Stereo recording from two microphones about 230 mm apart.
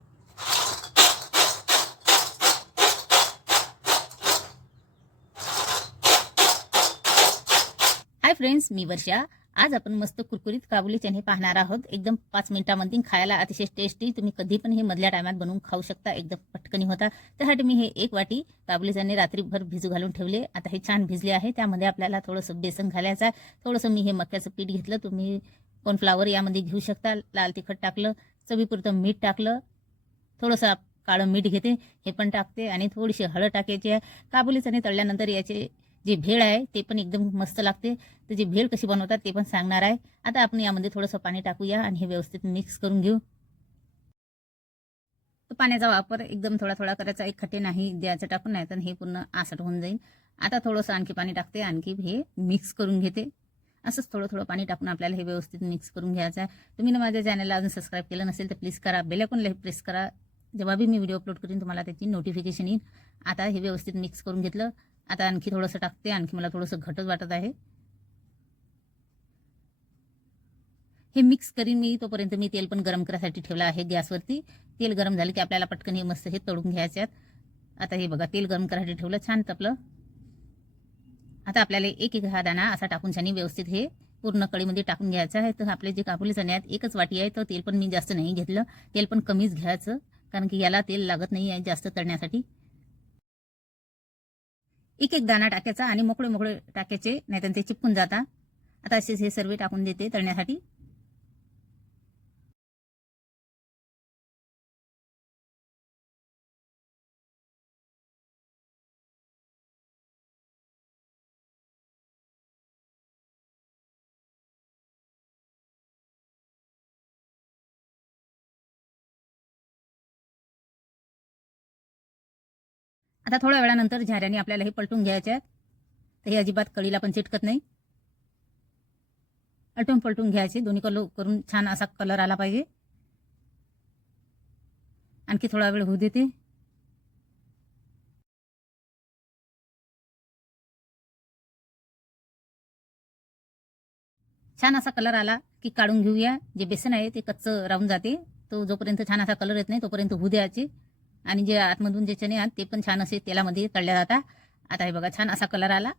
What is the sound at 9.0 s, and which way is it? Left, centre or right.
Speech, right.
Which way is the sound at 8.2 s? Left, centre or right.
Right.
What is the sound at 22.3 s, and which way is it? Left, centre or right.
A woman's voice, right.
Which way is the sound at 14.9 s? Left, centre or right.
Right.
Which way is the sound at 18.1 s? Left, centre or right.
Right.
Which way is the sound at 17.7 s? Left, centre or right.
Centre.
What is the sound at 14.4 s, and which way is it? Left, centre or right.
Speech, centre.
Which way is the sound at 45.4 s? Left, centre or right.
Centre.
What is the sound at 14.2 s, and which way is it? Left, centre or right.
Speech, right.